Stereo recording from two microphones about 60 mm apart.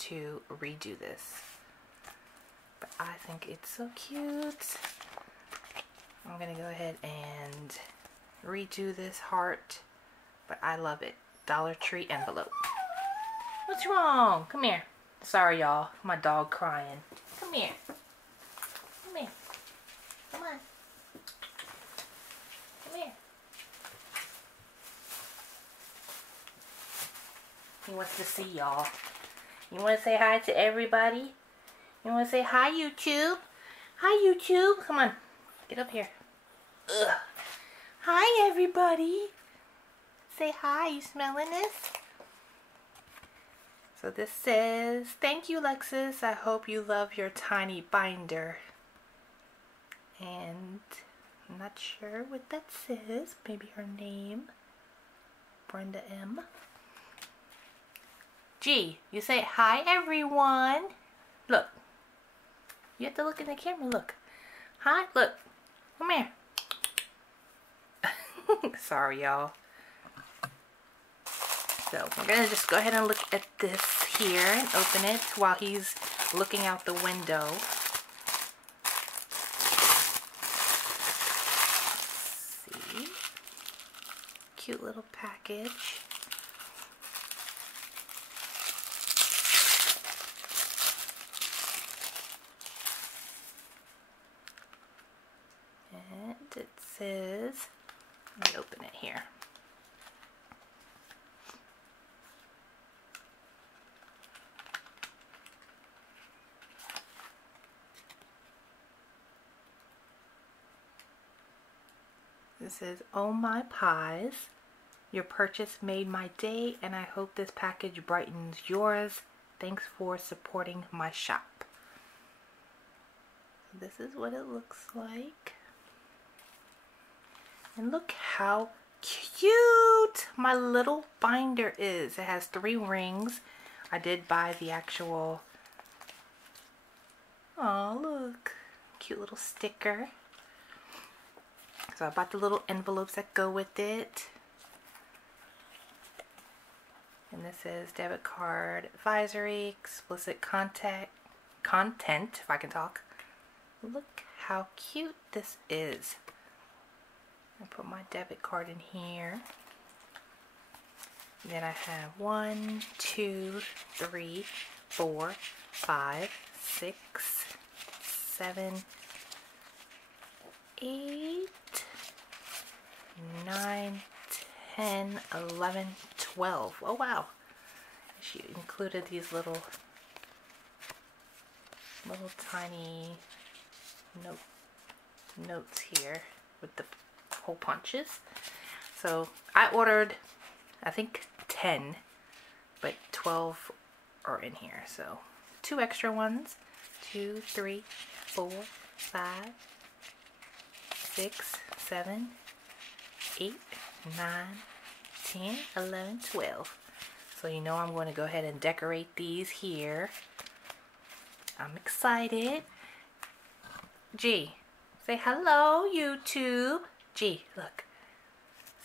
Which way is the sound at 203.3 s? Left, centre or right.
Centre.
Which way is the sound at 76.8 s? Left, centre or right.
Centre.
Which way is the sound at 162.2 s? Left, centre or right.
Centre.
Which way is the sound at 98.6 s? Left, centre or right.
Centre.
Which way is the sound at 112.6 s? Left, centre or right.
Centre.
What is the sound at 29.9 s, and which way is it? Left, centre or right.
Speech, centre.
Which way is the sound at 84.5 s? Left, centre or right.
Centre.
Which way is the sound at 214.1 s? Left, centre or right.
Centre.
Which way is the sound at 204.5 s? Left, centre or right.
Centre.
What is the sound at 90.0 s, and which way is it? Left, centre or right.
Crumpling, centre.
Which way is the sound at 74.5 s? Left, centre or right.
Centre.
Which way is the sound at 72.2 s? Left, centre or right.
Centre.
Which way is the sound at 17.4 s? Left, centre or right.
Left.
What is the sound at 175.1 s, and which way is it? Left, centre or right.
Speech, centre.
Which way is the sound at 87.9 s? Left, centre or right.
Centre.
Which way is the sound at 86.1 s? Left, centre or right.
Left.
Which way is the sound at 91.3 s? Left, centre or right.
Centre.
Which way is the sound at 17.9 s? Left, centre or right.
Left.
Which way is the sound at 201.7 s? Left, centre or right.
Centre.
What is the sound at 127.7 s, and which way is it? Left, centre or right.
A child's voice, centre.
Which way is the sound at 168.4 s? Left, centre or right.
Centre.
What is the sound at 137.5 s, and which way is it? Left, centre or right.
Speech, centre.